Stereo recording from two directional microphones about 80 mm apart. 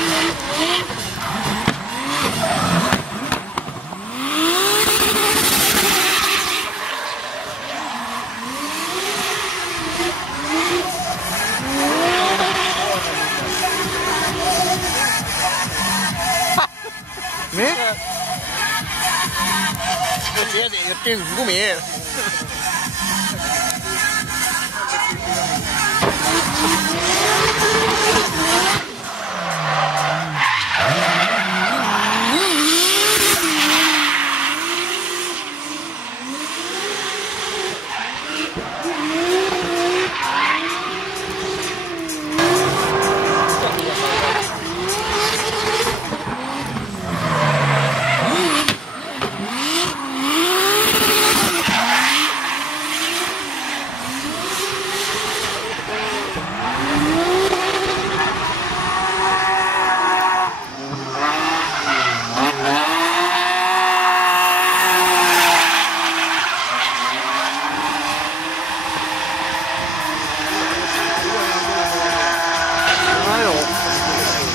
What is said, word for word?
没，我觉得有点五米。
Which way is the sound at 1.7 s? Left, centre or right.
Centre.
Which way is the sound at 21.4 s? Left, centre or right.
Centre.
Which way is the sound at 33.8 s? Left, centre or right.
Centre.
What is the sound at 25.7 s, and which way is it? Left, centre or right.
Music, right.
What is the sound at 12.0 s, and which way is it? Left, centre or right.
Vehicle, centre.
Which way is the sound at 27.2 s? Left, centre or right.
Centre.